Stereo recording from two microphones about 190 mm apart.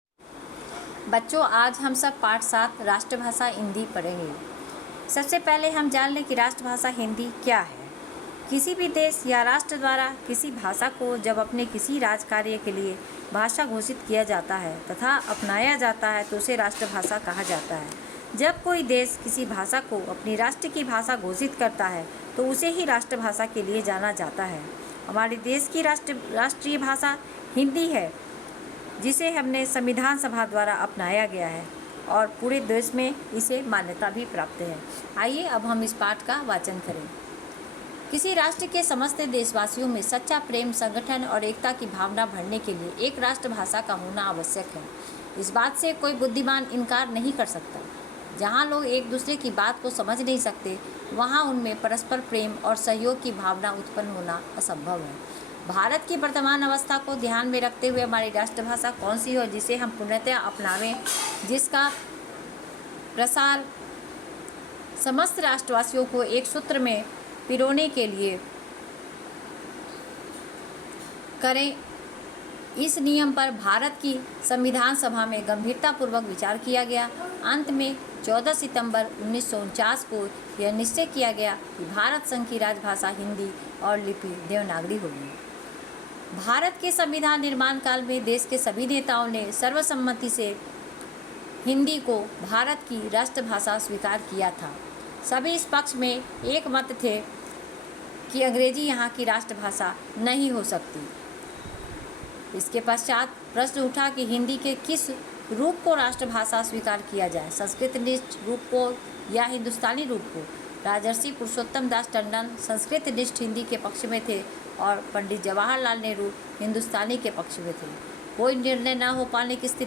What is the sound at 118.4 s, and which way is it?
A woman's voice, 25° right (ahead or behind).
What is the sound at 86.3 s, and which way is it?
A woman's voice, 20° right (ahead or behind).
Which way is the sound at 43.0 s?
20° right (ahead or behind).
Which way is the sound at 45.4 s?
20° right (ahead or behind).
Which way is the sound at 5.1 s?
15° right (ahead or behind).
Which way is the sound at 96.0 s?
20° right (ahead or behind).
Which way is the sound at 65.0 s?
20° right (ahead or behind).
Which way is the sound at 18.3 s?
10° right (ahead or behind).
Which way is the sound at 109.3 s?
20° right (ahead or behind).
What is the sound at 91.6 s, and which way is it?
A woman's voice, 20° right (ahead or behind).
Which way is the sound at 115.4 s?
20° right (ahead or behind).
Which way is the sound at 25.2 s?
10° right (ahead or behind).